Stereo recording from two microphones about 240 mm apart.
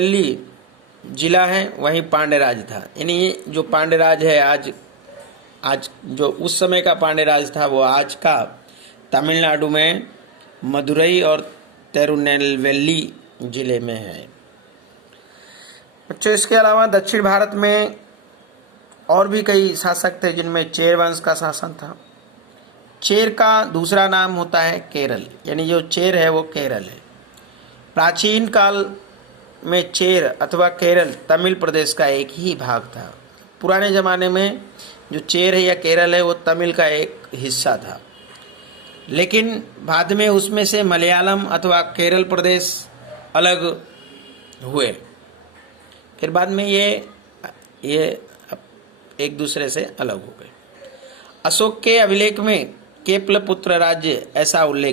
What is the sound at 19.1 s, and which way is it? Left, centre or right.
Speech, centre.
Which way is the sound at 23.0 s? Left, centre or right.
Centre.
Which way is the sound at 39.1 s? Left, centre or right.
Right.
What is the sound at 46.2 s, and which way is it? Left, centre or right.
Speech, right.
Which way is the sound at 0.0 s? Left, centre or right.
Right.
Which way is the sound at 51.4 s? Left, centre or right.
Right.